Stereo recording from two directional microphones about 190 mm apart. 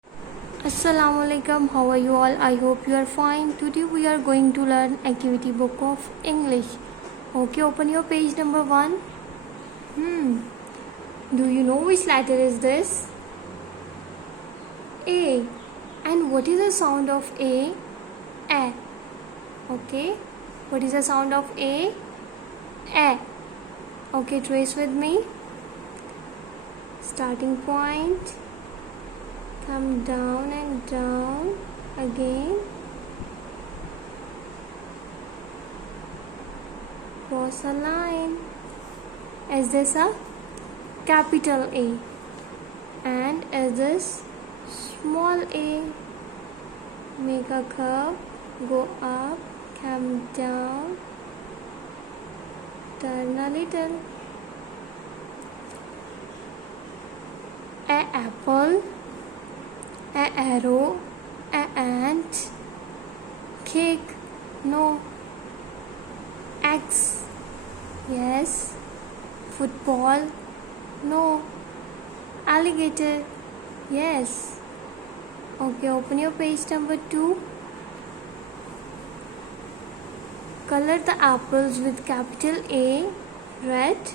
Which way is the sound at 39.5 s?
55° right (ahead or behind).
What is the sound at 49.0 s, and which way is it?
Speech, 55° right (ahead or behind).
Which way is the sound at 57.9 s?
55° right (ahead or behind).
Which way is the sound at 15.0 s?
55° right (ahead or behind).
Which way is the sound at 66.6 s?
55° right (ahead or behind).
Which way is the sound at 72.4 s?
55° right (ahead or behind).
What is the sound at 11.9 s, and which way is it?
A woman's voice, 55° right (ahead or behind).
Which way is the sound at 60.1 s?
55° right (ahead or behind).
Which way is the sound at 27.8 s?
55° right (ahead or behind).